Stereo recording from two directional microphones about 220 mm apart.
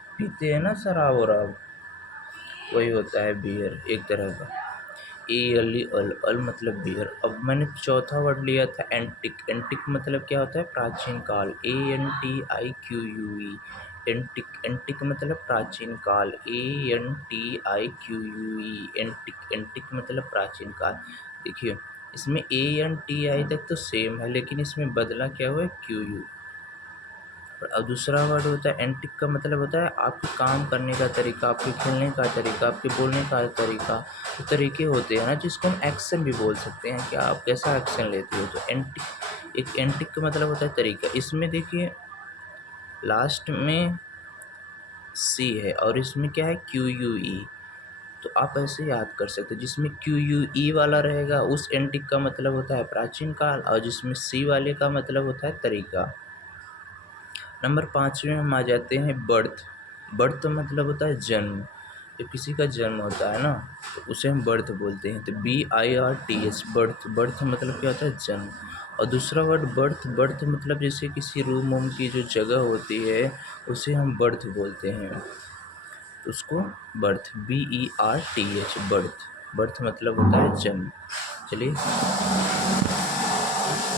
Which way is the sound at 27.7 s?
55° left (ahead or behind).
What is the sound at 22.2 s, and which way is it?
Speech, 50° left (ahead or behind).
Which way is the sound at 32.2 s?
45° left (ahead or behind).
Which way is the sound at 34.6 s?
50° left (ahead or behind).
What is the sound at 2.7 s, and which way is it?
Speech, 45° left (ahead or behind).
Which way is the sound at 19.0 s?
50° left (ahead or behind).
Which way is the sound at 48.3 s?
55° left (ahead or behind).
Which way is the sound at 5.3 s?
50° left (ahead or behind).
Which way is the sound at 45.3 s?
55° left (ahead or behind).